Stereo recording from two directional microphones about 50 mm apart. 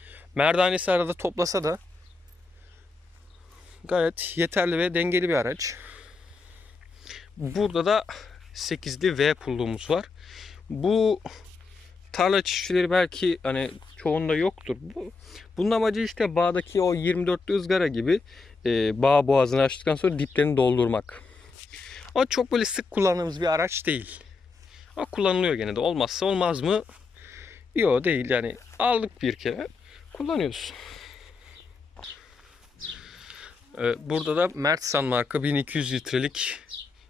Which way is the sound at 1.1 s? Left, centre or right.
Right.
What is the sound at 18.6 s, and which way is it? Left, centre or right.
Speech, centre.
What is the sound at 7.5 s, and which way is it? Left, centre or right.
Speech, centre.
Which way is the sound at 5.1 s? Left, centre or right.
Right.